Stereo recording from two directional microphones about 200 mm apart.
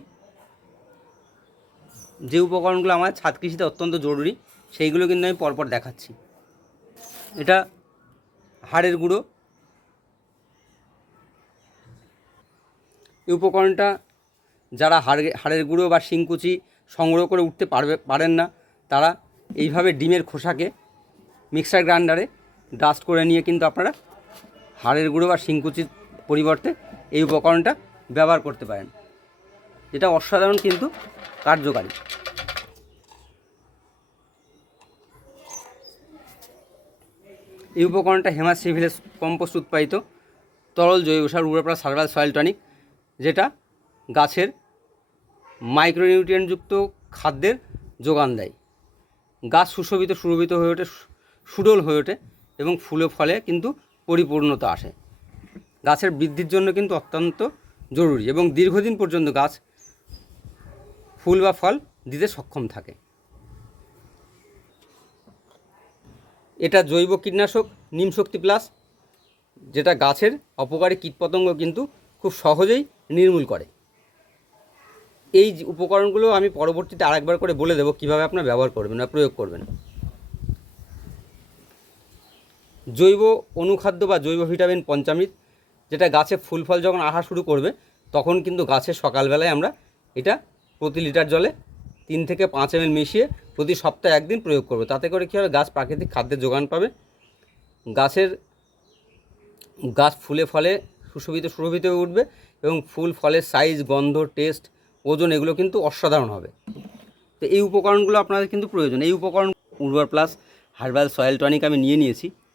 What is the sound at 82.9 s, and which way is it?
Speech, centre (ahead or behind).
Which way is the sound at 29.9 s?
5° left (ahead or behind).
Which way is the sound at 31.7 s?
25° left (ahead or behind).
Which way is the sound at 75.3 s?
Centre (ahead or behind).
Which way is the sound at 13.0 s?
5° left (ahead or behind).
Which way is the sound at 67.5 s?
Centre (ahead or behind).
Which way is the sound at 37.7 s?
5° left (ahead or behind).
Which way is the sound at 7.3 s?
Centre (ahead or behind).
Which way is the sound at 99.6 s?
Centre (ahead or behind).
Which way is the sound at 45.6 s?
Centre (ahead or behind).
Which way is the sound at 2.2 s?
Centre (ahead or behind).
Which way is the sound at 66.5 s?
Centre (ahead or behind).